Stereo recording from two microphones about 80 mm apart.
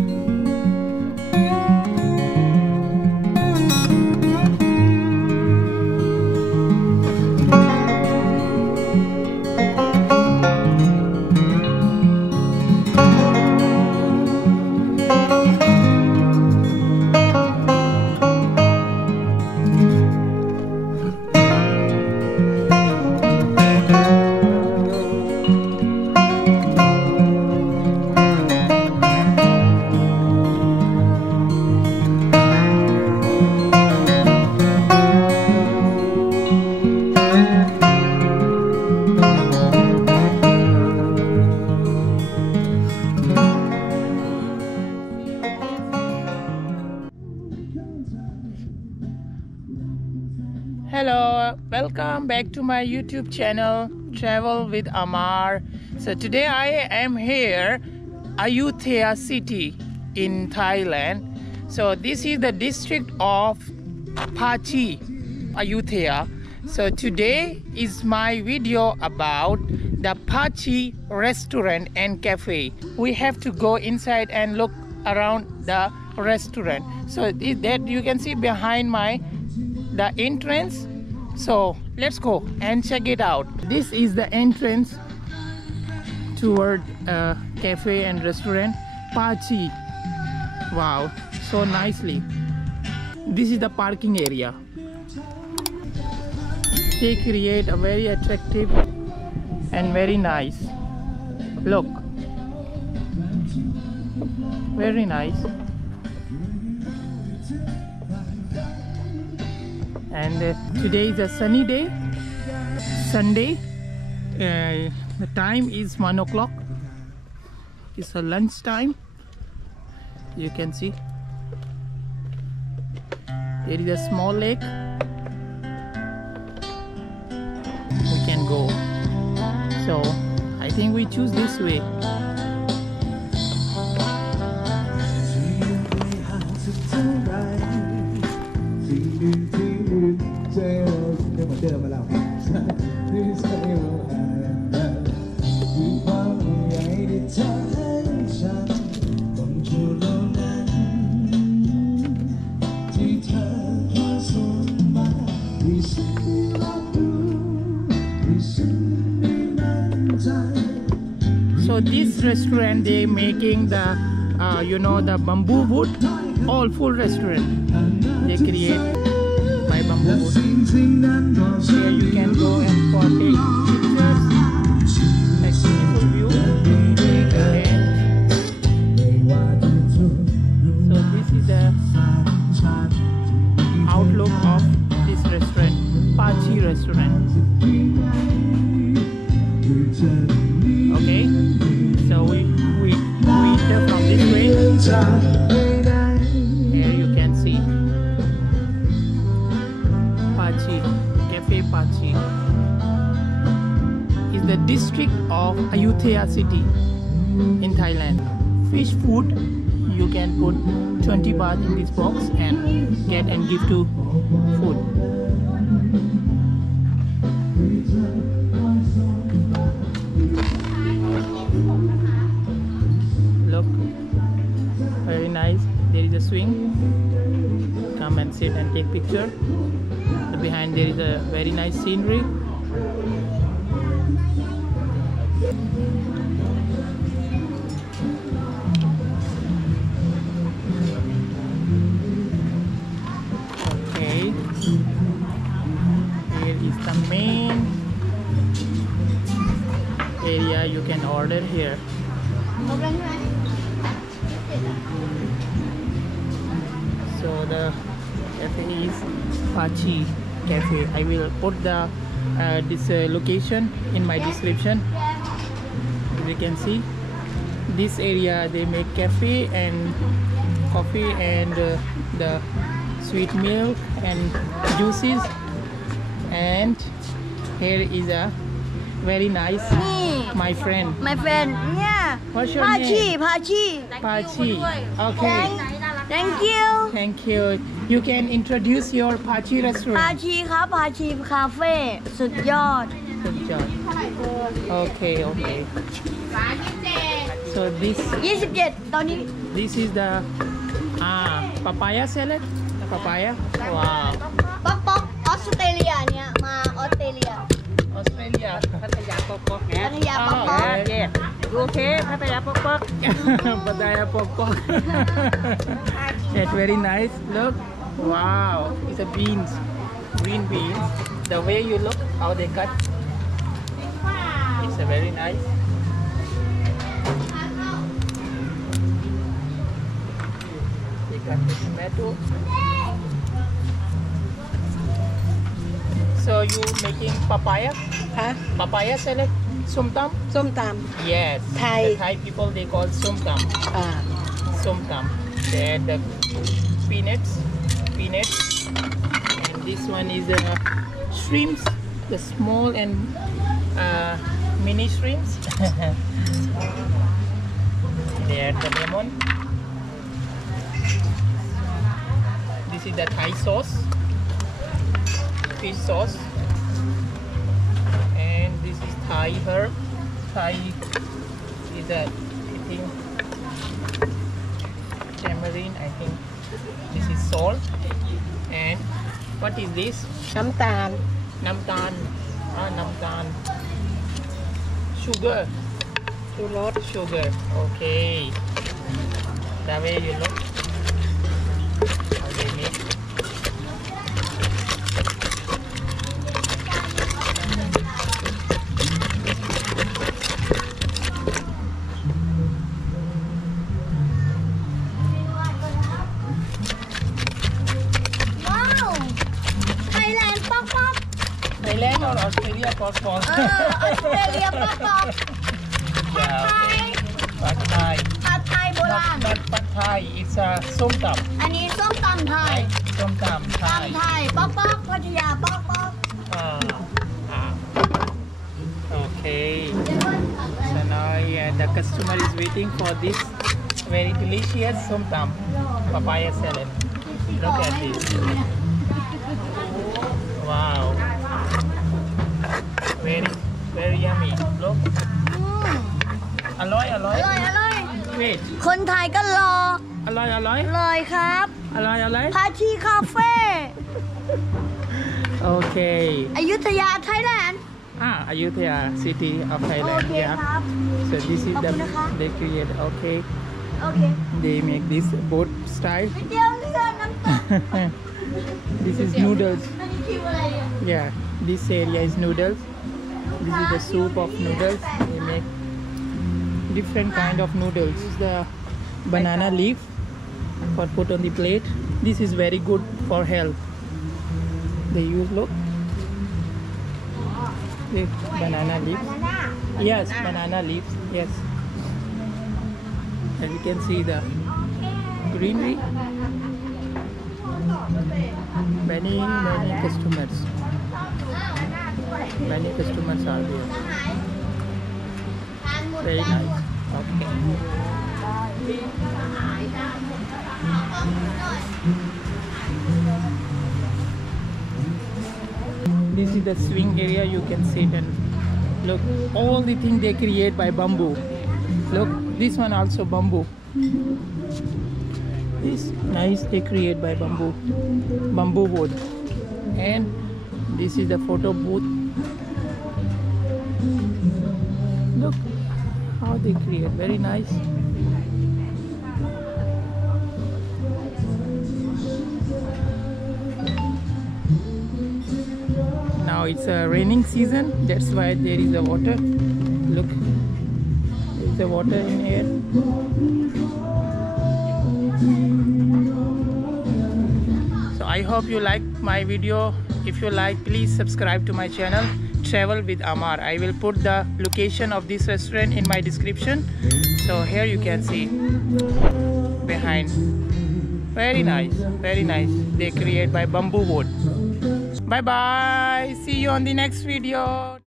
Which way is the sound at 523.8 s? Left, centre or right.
Centre.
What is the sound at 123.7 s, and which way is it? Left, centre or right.
Speech, right.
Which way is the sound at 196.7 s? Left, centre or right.
Right.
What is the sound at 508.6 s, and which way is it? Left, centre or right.
Music, centre.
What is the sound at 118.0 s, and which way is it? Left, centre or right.
Speech, left.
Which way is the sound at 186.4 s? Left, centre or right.
Left.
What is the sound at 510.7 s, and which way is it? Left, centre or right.
Music, centre.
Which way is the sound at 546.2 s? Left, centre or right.
Left.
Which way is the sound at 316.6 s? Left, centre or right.
Left.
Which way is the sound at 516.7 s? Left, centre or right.
Left.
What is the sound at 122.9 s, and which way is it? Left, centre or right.
Music, centre.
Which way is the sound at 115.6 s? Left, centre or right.
Left.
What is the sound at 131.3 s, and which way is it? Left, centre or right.
Speech, centre.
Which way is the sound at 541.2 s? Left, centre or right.
Centre.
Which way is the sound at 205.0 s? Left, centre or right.
Right.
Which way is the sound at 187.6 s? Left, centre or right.
Centre.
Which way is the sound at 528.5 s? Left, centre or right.
Centre.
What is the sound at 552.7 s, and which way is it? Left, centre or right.
Music, centre.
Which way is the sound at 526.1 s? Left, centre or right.
Left.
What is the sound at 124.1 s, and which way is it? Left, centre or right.
Speech, right.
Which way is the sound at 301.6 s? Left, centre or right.
Right.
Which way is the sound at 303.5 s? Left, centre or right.
Centre.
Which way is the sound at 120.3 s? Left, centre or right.
Right.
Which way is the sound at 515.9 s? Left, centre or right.
Centre.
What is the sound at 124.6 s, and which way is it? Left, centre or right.
Music, centre.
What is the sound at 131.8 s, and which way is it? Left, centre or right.
Music, centre.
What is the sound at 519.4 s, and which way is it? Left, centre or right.
Speech, left.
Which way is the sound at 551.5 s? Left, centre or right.
Left.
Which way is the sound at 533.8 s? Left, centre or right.
Centre.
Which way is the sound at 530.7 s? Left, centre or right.
Left.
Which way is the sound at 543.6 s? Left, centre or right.
Centre.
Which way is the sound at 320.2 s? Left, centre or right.
Centre.